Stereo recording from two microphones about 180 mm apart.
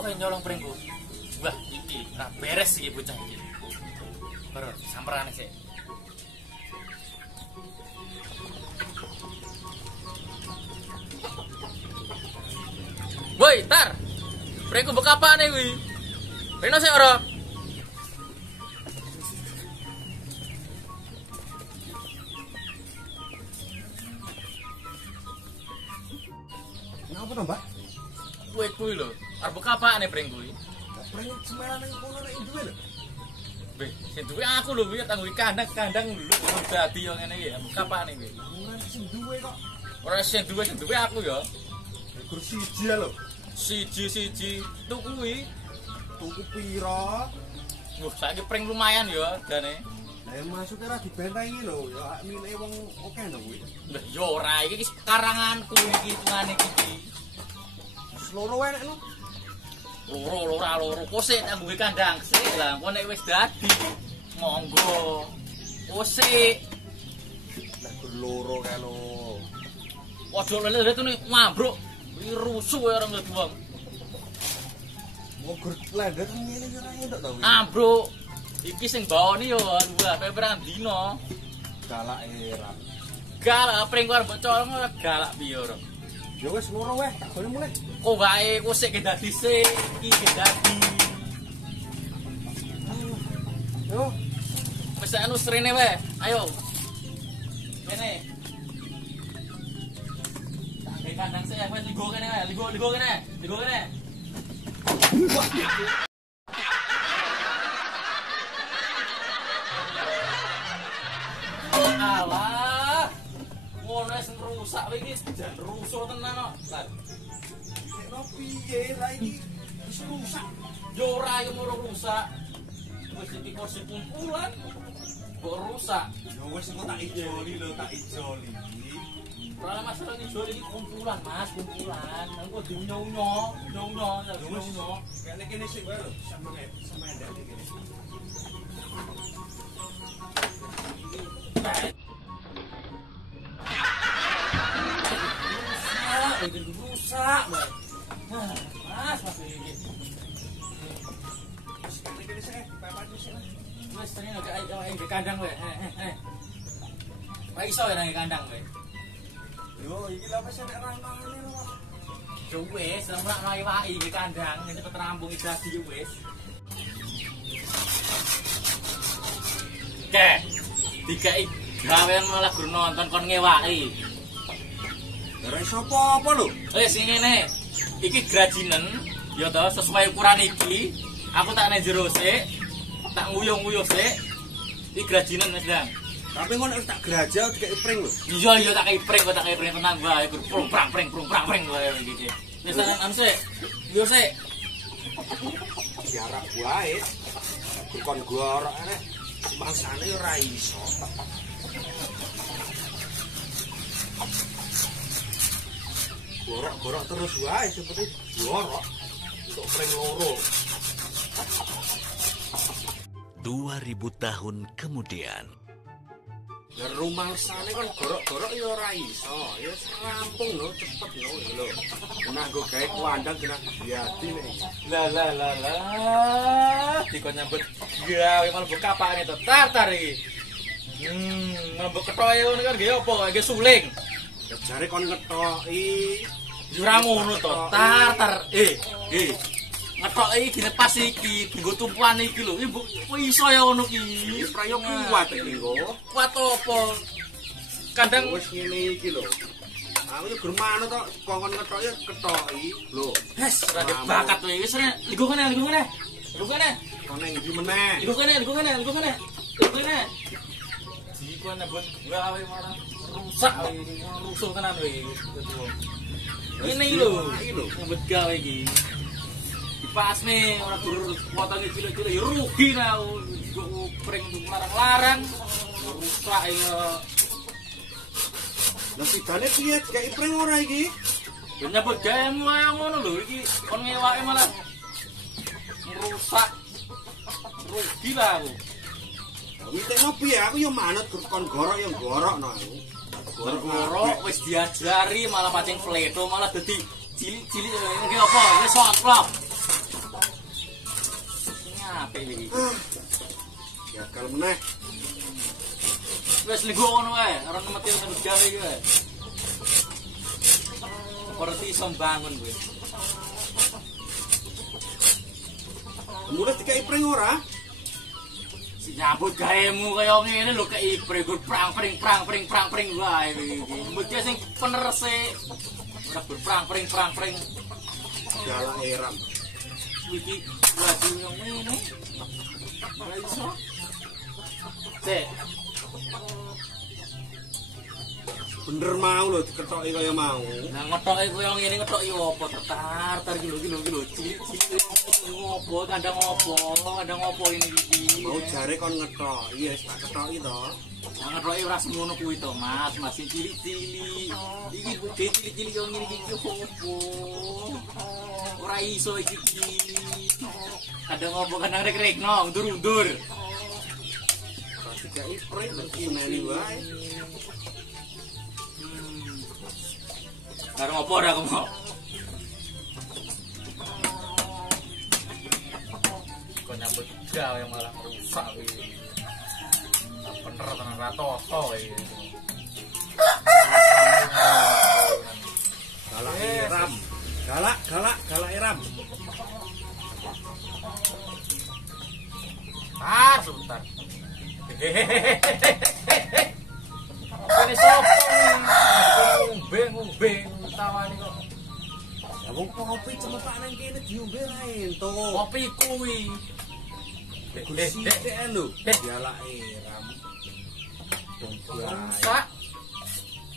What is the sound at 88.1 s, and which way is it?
Speech, centre (ahead or behind).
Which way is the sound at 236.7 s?
5° right (ahead or behind).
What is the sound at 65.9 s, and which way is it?
Speech, 10° left (ahead or behind).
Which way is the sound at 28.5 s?
5° left (ahead or behind).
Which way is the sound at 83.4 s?
5° right (ahead or behind).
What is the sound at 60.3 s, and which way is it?
Speech, centre (ahead or behind).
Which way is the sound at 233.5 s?
5° right (ahead or behind).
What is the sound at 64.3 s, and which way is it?
Music, 10° left (ahead or behind).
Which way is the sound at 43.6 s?
Centre (ahead or behind).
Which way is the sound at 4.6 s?
5° left (ahead or behind).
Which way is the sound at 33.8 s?
Centre (ahead or behind).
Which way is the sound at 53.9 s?
5° left (ahead or behind).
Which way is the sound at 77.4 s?
Centre (ahead or behind).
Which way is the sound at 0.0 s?
5° left (ahead or behind).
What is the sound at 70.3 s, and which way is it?
Speech, 10° left (ahead or behind).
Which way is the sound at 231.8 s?
Centre (ahead or behind).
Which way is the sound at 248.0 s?
5° right (ahead or behind).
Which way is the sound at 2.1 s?
Centre (ahead or behind).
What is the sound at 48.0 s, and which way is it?
Speech, centre (ahead or behind).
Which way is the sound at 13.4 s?
5° right (ahead or behind).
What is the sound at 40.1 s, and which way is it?
Speech, centre (ahead or behind).